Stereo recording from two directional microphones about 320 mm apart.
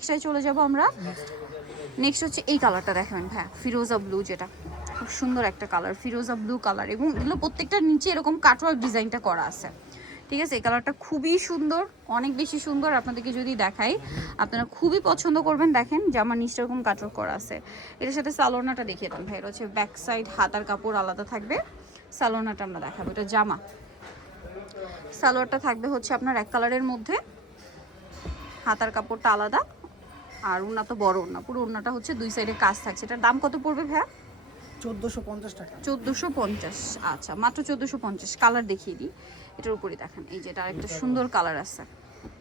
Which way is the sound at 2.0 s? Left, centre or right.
Centre.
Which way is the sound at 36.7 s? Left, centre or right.
Right.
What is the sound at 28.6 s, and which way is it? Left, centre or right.
A man's voice, centre.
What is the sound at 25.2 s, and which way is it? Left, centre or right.
A man's voice, centre.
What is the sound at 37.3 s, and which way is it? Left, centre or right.
A man's voice, centre.